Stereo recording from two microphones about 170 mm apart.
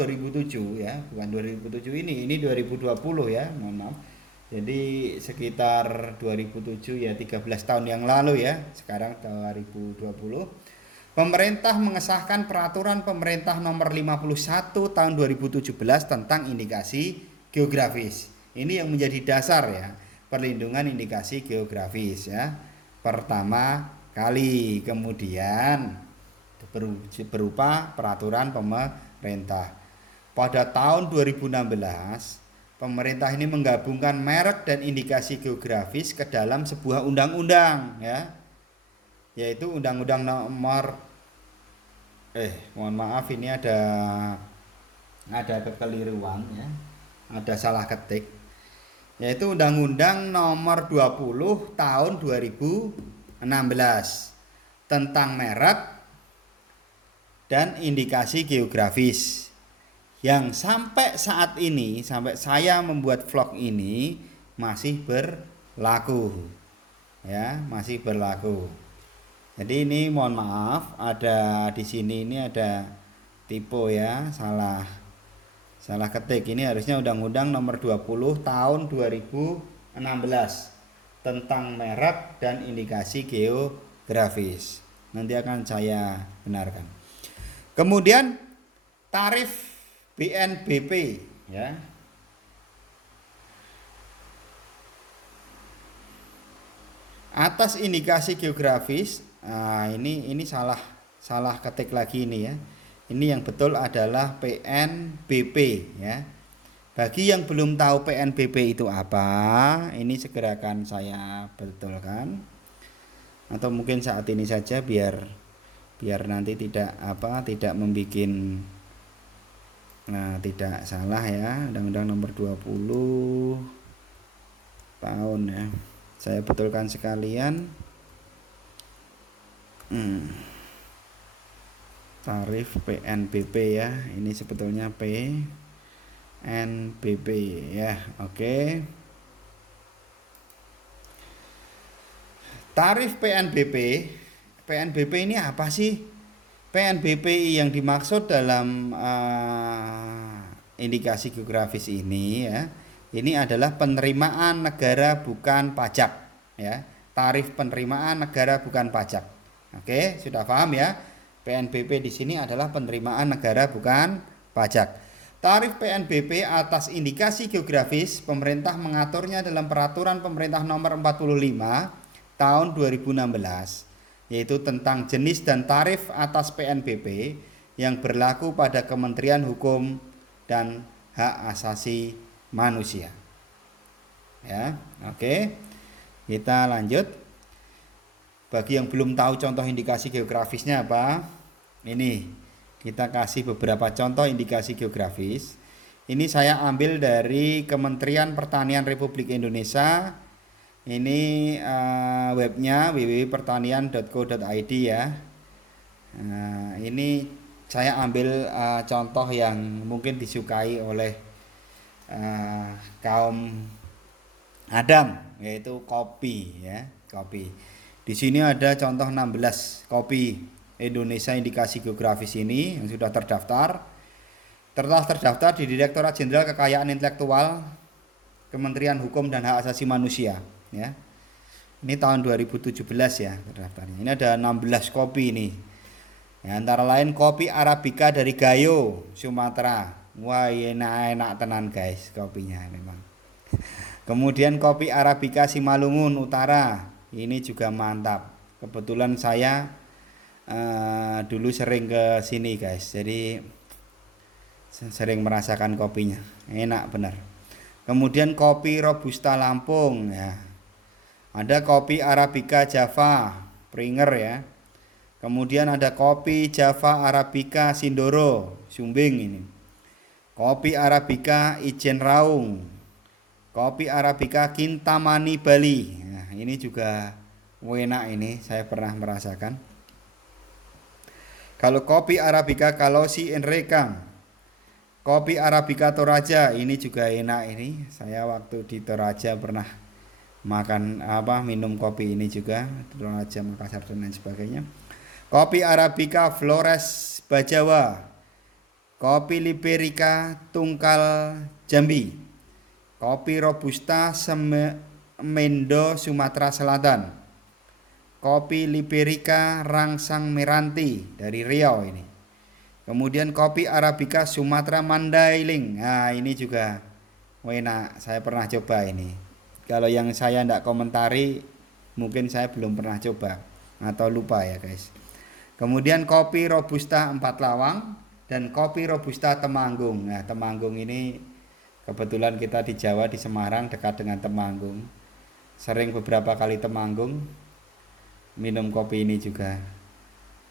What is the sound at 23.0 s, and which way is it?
A man's voice, 50° right (ahead or behind).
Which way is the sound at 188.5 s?
45° right (ahead or behind).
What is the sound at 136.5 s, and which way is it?
A man's voice, 45° right (ahead or behind).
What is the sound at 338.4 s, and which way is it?
A man's voice, 50° right (ahead or behind).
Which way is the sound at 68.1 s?
50° right (ahead or behind).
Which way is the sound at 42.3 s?
45° right (ahead or behind).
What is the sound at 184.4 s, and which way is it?
Speech, 50° right (ahead or behind).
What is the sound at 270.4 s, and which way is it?
Speech, 50° right (ahead or behind).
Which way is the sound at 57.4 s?
40° right (ahead or behind).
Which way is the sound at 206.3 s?
50° right (ahead or behind).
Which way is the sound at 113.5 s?
45° right (ahead or behind).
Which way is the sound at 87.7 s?
40° right (ahead or behind).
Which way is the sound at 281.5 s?
55° right (ahead or behind).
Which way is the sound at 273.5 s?
50° right (ahead or behind).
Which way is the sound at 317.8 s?
50° right (ahead or behind).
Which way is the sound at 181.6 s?
50° right (ahead or behind).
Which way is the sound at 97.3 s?
45° right (ahead or behind).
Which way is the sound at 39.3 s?
50° right (ahead or behind).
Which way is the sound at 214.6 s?
45° right (ahead or behind).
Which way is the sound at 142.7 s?
40° right (ahead or behind).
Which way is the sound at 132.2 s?
50° right (ahead or behind).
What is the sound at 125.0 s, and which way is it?
Speech, 45° right (ahead or behind).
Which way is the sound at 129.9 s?
40° right (ahead or behind).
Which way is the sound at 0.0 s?
60° right (ahead or behind).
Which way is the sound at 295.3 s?
55° right (ahead or behind).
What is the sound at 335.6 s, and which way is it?
A man's voice, 50° right (ahead or behind).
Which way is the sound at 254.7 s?
50° right (ahead or behind).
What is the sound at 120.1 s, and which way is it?
Speech, 50° right (ahead or behind).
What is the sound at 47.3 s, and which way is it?
Speech, 65° right (ahead or behind).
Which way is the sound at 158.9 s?
50° right (ahead or behind).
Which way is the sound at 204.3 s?
50° right (ahead or behind).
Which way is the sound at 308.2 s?
55° right (ahead or behind).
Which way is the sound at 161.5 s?
40° right (ahead or behind).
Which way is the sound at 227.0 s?
50° right (ahead or behind).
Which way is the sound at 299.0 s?
55° right (ahead or behind).